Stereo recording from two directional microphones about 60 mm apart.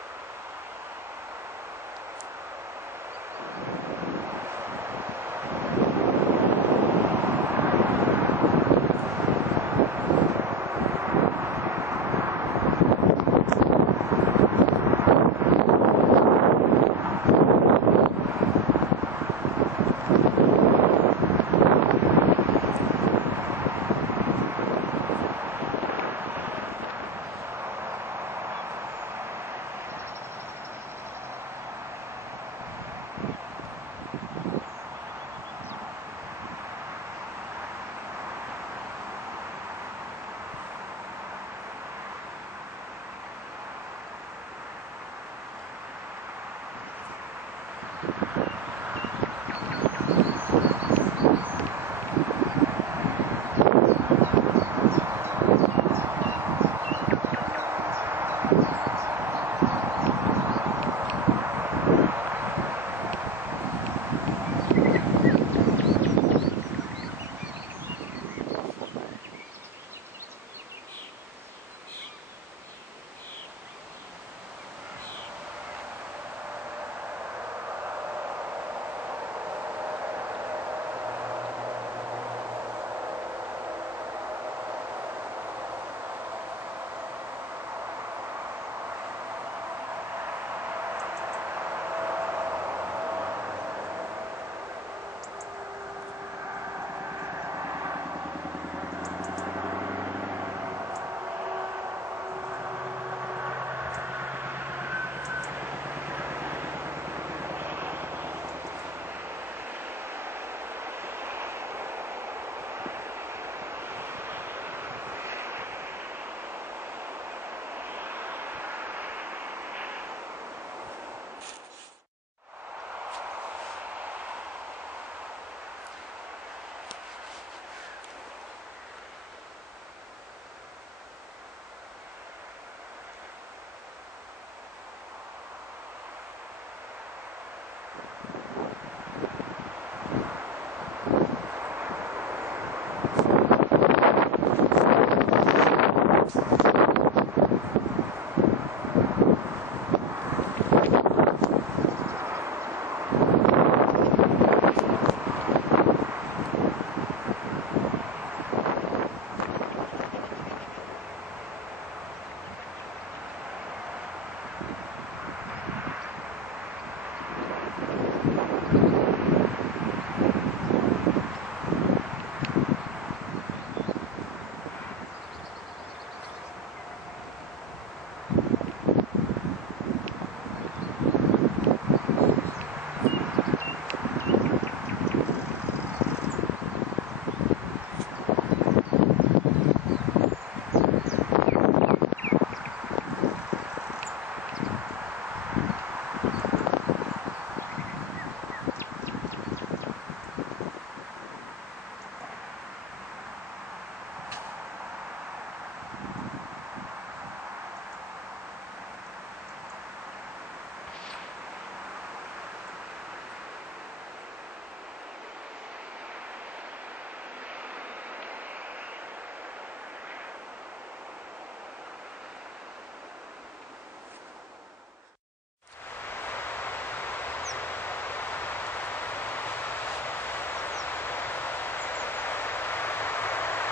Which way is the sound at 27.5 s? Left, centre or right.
Right.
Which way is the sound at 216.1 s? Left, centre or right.
Right.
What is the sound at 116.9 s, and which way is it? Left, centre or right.
Vehicle, right.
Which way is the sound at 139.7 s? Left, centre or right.
Right.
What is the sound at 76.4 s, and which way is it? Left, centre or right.
Vehicle, right.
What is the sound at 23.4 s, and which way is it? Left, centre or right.
Vehicle, right.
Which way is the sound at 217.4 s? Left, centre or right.
Right.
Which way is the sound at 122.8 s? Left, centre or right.
Right.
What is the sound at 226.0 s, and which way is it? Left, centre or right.
Vehicle, left.